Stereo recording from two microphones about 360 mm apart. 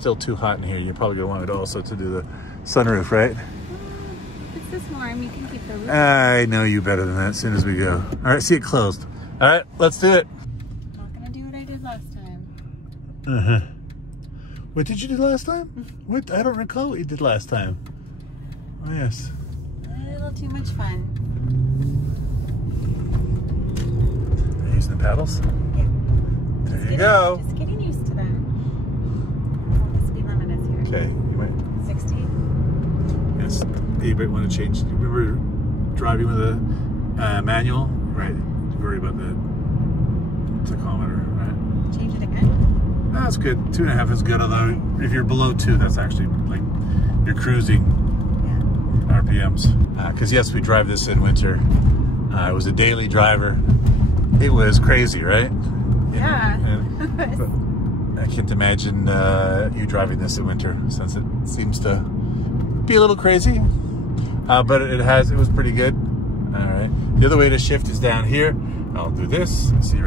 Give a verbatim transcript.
Still too hot in here. You're probably gonna want it also to do the sunroof, right? It's this warm, you can keep the roof. I know you better than that as soon as we go. All right, see it closed. All right, let's do it. Not gonna do what I did last time. Uh-huh. What did you do last time? What? I don't recall what you did last time. Oh, yes. A little too much fun. Are you using the paddles? Yeah. There just you getting, go. Just getting used to them. What the speed limit is here? Okay, you might. sixty? Yes. You might want to change. You remember driving with a uh, manual? Right. Worry about the tachometer, right? Change it again? That's good. Two and a half is good, although if you're below two, that's actually like you're cruising yeah. R P Ms. Because uh, yes, we drive this in winter. Uh, I was a daily driver. It was crazy, right? Yeah. And, and I can't imagine uh, you driving this in winter, since it seems to be a little crazy. Uh, but it has. It was pretty good. All right. The other way to shift is down here. I'll do this. See.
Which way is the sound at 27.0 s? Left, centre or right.
Centre.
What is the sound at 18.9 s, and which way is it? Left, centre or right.
Speech, left.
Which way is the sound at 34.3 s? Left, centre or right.
Centre.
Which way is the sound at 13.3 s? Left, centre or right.
Left.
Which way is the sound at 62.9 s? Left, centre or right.
Centre.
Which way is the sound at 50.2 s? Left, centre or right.
Centre.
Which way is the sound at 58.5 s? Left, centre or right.
Centre.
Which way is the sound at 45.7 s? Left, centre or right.
Centre.